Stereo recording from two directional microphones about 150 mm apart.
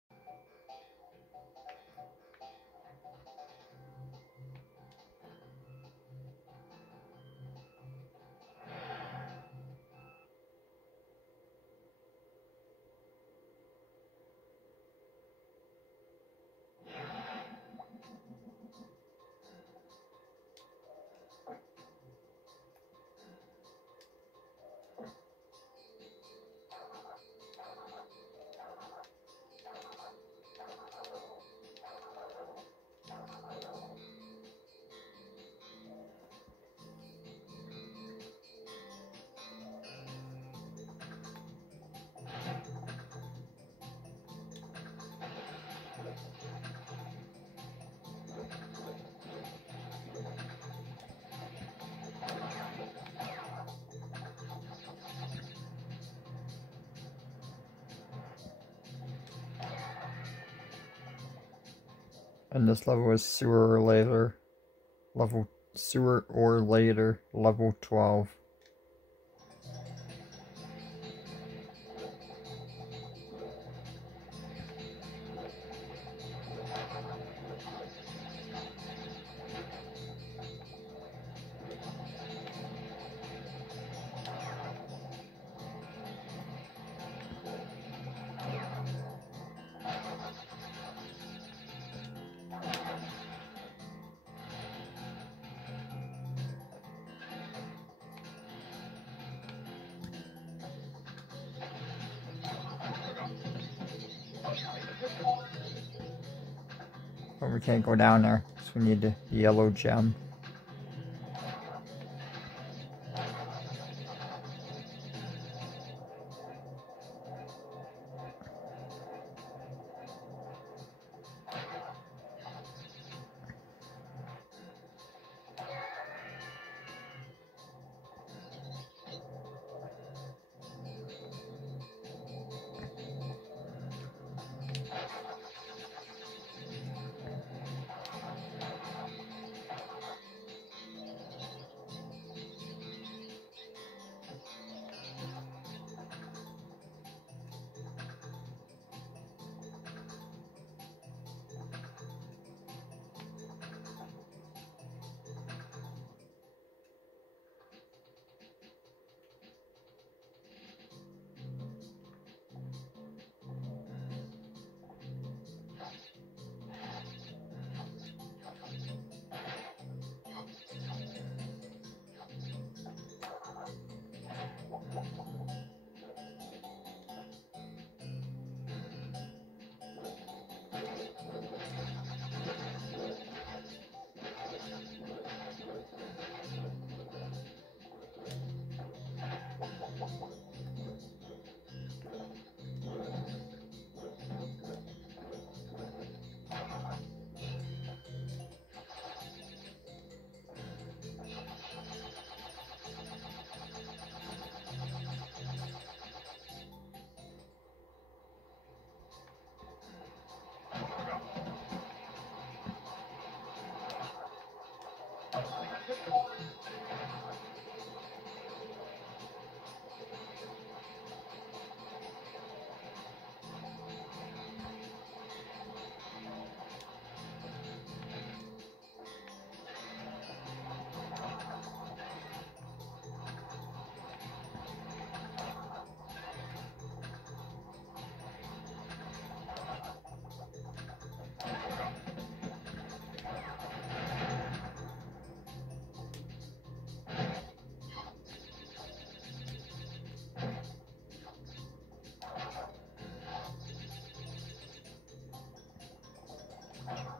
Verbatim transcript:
And this level is Sooner or Later, level Sooner or Later, level twelve. But we can't go down there, so we need the yellow gem.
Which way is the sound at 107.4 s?
20° left (ahead or behind).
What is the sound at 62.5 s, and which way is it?
Speech, 15° left (ahead or behind).